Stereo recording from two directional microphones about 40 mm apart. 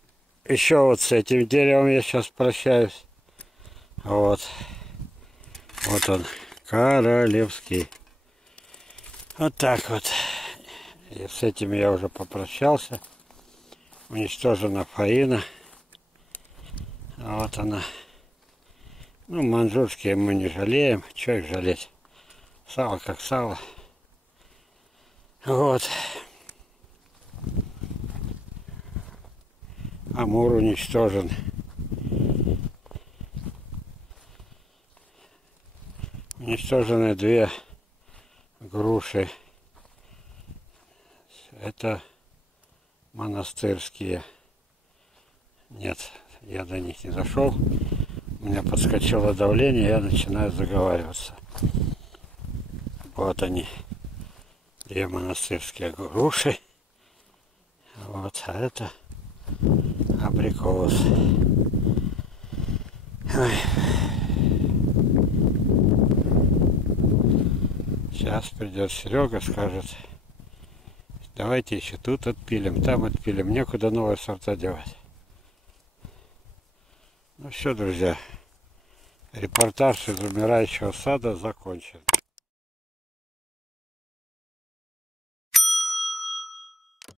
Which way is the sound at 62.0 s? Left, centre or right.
Centre.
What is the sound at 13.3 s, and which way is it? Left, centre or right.
Walk, centre.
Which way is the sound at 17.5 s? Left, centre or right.
Centre.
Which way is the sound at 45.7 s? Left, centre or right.
Centre.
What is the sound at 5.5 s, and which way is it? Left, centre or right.
Speech, centre.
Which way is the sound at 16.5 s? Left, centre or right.
Centre.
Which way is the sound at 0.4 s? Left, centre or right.
Centre.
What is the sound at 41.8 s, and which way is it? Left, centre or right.
Speech, centre.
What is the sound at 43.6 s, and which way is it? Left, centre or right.
Speech, centre.